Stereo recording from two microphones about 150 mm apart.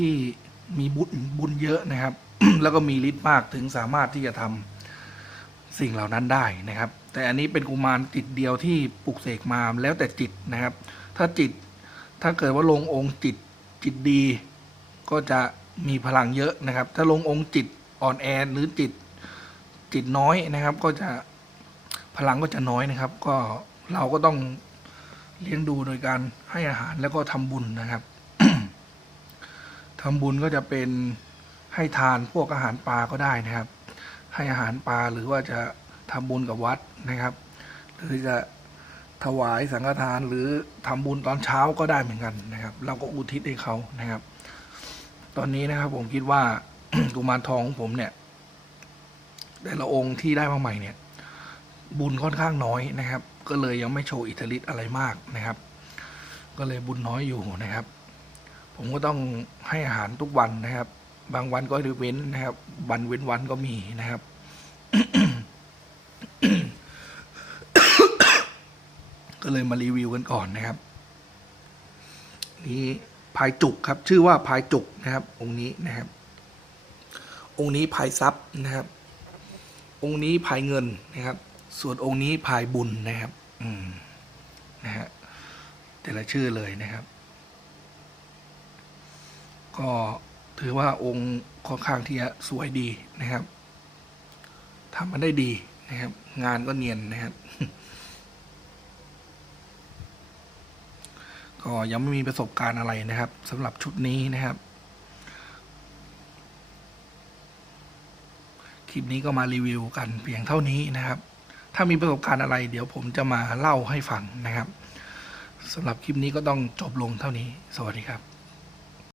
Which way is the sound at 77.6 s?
10° right (ahead or behind).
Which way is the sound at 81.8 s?
15° right (ahead or behind).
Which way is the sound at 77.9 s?
20° right (ahead or behind).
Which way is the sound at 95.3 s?
10° left (ahead or behind).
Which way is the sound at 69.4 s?
5° right (ahead or behind).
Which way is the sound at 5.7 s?
5° right (ahead or behind).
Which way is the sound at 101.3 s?
Centre (ahead or behind).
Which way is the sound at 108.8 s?
Centre (ahead or behind).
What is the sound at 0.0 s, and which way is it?
Speech, 5° right (ahead or behind).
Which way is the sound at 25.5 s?
Centre (ahead or behind).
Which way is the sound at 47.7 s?
Centre (ahead or behind).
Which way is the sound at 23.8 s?
5° right (ahead or behind).